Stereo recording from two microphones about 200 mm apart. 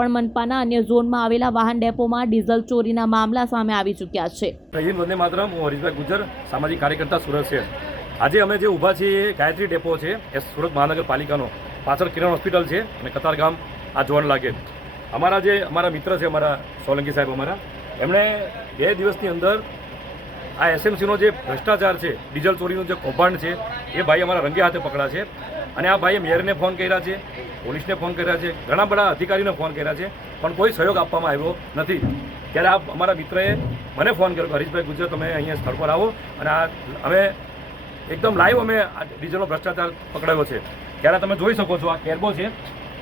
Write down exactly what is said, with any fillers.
પણ મનપાના અન્ય ઝોનમાં આવેલા વાહન ડેપોમાં ડીઝલ ચોરીના મામલા સામે આવી ચૂક્યા છે. જય વંદે માતરમ. હું હરીશભાઈ ગુજર, સામાજિક કાર્યકર્તા, સુરત શહેર. આજે અમે જે ઊભા છીએ ગાયત્રી ડેપો છે એ સુરત મહાનગરપાલિકાનો, પાછળ કિરણ હોસ્પિટલ છે અને કતારગામ આ જોવાનું લાગે. અમારા જે અમારા મિત્ર છે, અમારા સોલંકી સાહેબ, અમારા એમણે બે દિવસની અંદર આ એસએમસીનો જે ભ્રષ્ટાચાર છે, ડીઝલ ચોરીનું જે કૌભાંડ છે, એ ભાઈ અમારા રંગે હાથે પકડા છે. અને આ ભાઈએ મેયરને ફોન કર્યા છે, પોલીસને ફોન કર્યા છે, ઘણા બધા અધિકારીને ફોન કર્યા છે, પણ કોઈ સહયોગ આપવામાં આવ્યો નથી. ત્યારે આ અમારા મિત્રએ મને ફોન કર્યો કે હરીશભાઈ ગુજર, તમે અહીંયા સ્થળ પર આવો અને આ અમે એકદમ લાઈવ અમે આ ડીઝલનો ભ્રષ્ટાચાર પકડાયો છે. ત્યારે તમે જોઈ શકો છો, આ કેરબો છે,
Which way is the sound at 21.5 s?
10° right (ahead or behind).